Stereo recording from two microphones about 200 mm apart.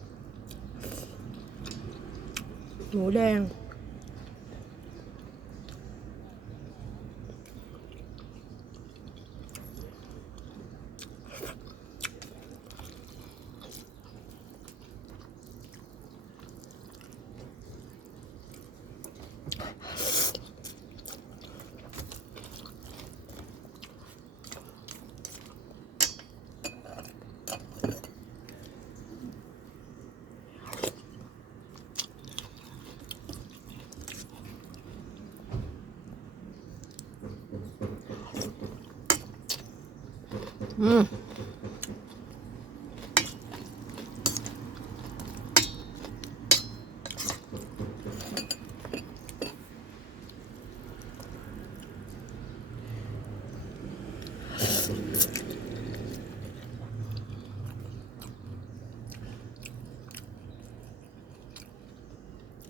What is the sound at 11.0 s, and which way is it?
Biting, 5° left (ahead or behind).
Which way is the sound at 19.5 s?
20° left (ahead or behind).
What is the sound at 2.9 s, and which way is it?
Speech, centre (ahead or behind).